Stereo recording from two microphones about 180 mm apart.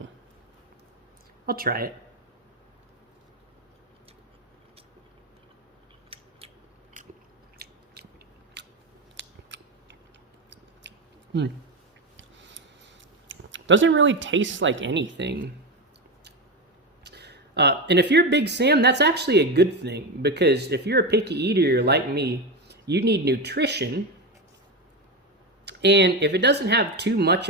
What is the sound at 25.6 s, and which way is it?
Speech, 75° right (ahead or behind).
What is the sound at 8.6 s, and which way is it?
Scissors, 80° right.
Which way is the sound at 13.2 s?
90° right.